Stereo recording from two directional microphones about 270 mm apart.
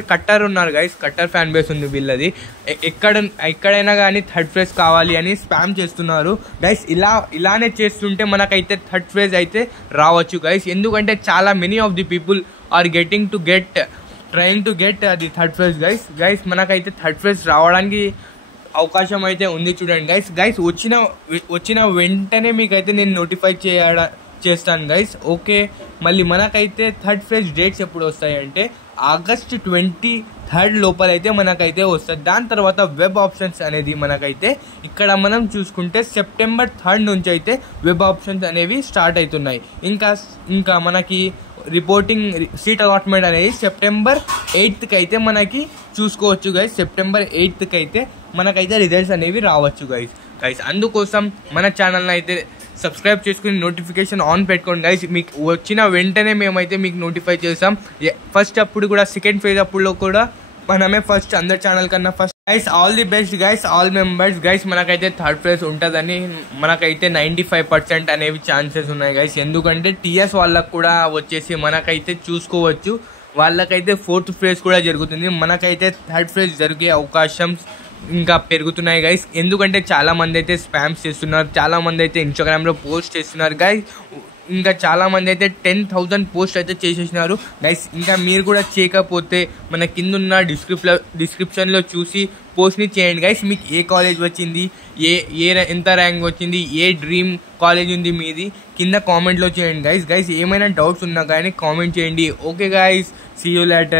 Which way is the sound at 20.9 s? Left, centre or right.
Left.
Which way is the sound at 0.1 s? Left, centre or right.
Centre.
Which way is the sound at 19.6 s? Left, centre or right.
Left.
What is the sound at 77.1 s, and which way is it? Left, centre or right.
Speech, centre.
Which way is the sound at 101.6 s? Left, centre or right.
Centre.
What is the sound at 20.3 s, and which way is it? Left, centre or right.
A man's voice, centre.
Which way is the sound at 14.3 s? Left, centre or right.
Centre.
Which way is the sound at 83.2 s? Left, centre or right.
Centre.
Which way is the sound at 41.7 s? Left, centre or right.
Centre.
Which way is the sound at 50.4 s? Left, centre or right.
Centre.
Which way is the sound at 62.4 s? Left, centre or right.
Centre.